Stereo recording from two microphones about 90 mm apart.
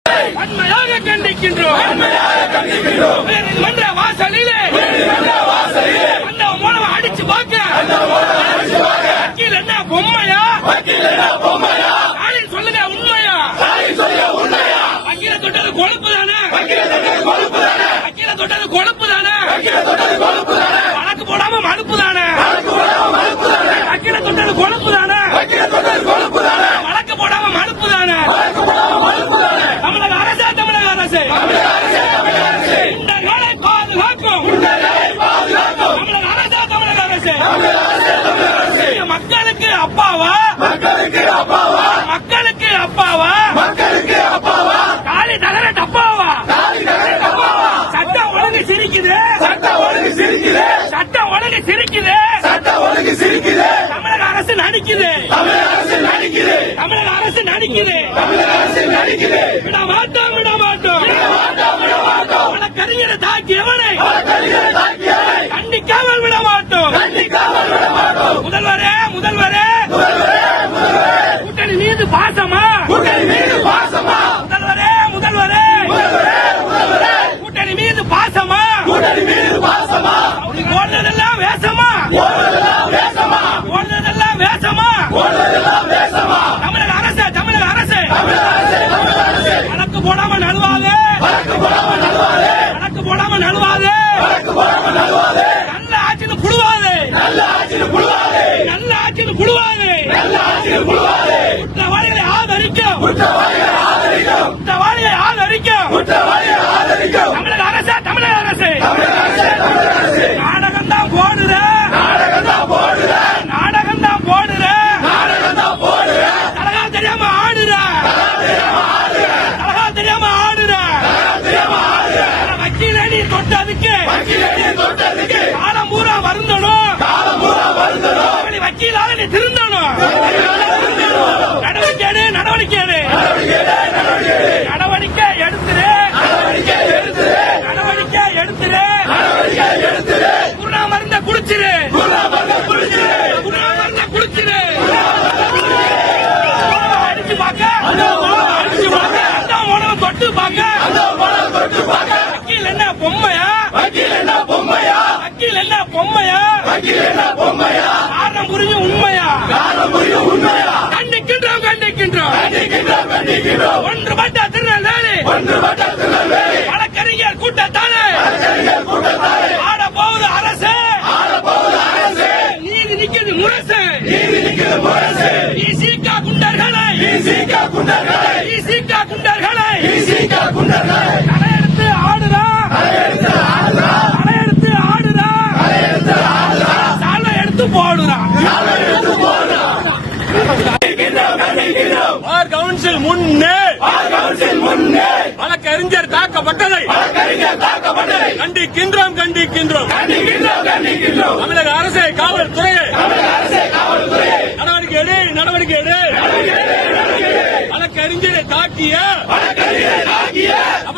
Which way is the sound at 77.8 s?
Centre (ahead or behind).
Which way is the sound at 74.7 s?
30° right (ahead or behind).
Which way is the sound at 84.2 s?
15° left (ahead or behind).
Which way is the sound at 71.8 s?
15° right (ahead or behind).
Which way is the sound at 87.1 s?
20° left (ahead or behind).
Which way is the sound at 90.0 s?
20° left (ahead or behind).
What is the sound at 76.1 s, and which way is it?
Battle cry, centre (ahead or behind).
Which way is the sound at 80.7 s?
10° left (ahead or behind).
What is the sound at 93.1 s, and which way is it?
Vehicle, 15° left (ahead or behind).